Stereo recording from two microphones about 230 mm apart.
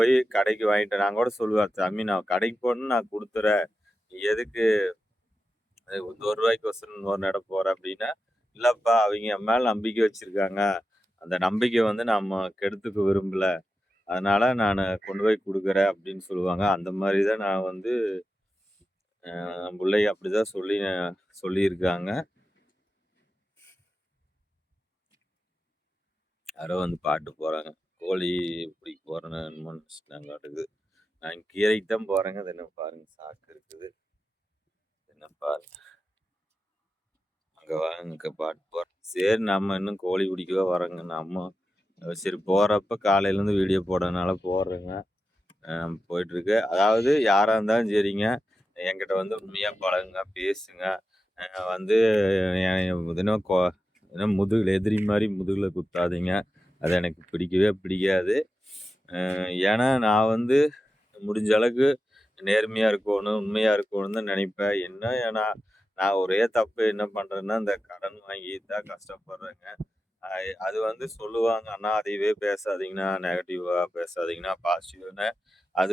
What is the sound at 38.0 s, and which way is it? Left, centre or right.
Speech, centre.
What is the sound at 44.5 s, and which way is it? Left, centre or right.
Speech, centre.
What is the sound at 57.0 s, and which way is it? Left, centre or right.
Speech, centre.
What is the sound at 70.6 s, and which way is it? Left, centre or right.
Speech, centre.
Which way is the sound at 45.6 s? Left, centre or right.
Centre.